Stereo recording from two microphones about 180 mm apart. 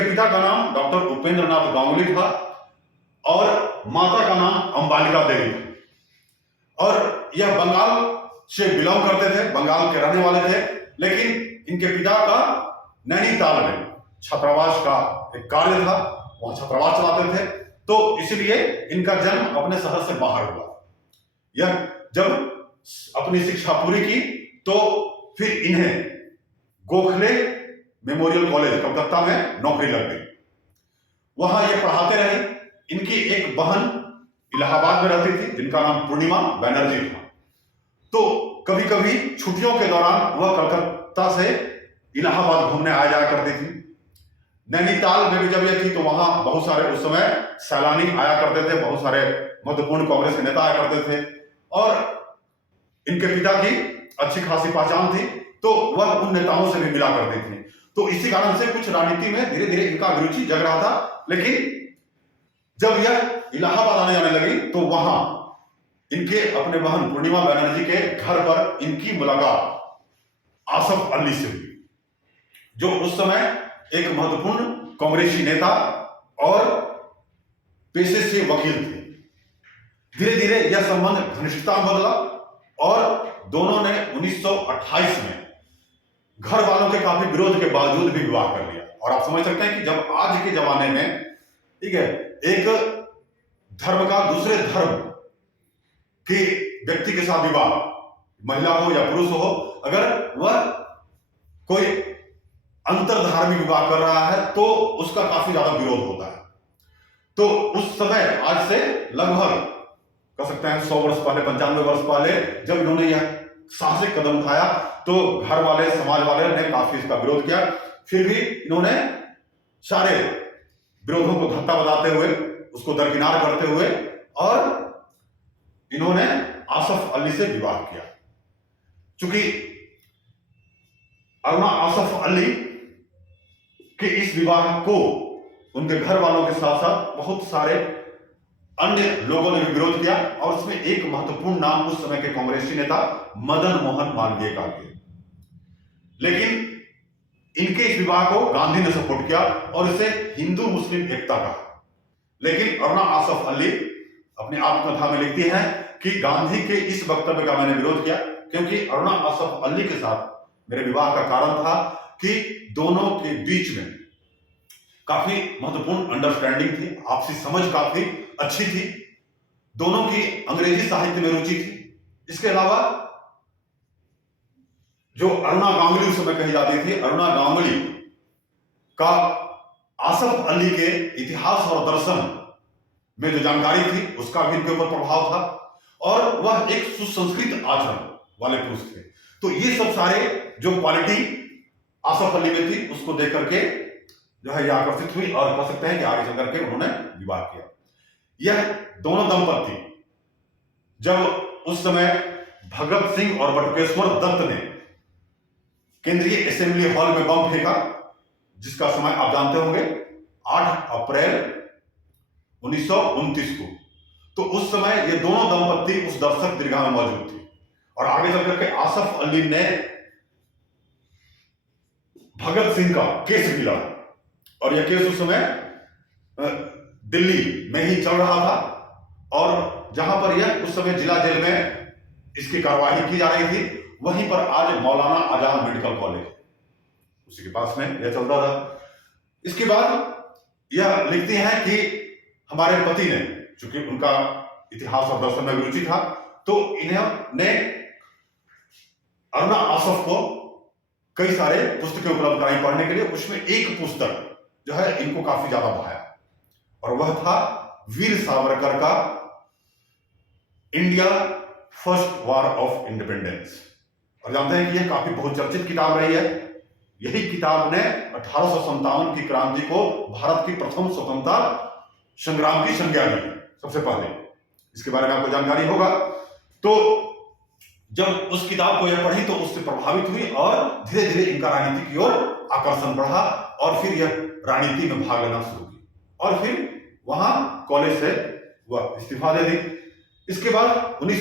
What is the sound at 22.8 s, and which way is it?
Speech, 25° left (ahead or behind).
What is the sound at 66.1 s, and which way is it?
A man's voice, 25° left (ahead or behind).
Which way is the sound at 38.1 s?
20° left (ahead or behind).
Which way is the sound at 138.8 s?
30° left (ahead or behind).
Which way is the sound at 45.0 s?
25° left (ahead or behind).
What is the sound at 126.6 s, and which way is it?
A man's voice, 25° left (ahead or behind).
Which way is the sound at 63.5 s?
30° left (ahead or behind).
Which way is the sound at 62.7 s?
15° left (ahead or behind).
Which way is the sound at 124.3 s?
25° left (ahead or behind).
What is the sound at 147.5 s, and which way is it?
A man's voice, 15° left (ahead or behind).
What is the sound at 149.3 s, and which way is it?
A man's voice, 25° left (ahead or behind).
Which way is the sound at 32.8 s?
30° left (ahead or behind).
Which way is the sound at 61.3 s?
10° left (ahead or behind).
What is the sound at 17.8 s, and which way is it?
A man's voice, 10° left (ahead or behind).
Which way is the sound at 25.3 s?
15° left (ahead or behind).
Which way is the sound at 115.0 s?
10° left (ahead or behind).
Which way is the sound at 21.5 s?
20° left (ahead or behind).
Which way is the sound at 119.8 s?
25° left (ahead or behind).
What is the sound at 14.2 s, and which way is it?
A man's voice, 10° left (ahead or behind).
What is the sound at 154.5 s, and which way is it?
A man's voice, 20° left (ahead or behind).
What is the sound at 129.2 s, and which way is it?
A man's voice, 10° left (ahead or behind).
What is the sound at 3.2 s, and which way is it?
A man's voice, 25° left (ahead or behind).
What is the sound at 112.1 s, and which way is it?
A man's voice, 20° left (ahead or behind).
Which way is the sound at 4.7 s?
10° left (ahead or behind).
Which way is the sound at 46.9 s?
20° left (ahead or behind).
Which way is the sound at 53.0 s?
10° left (ahead or behind).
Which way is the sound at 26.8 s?
15° left (ahead or behind).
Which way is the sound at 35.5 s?
15° left (ahead or behind).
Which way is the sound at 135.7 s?
20° left (ahead or behind).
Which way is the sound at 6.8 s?
20° left (ahead or behind).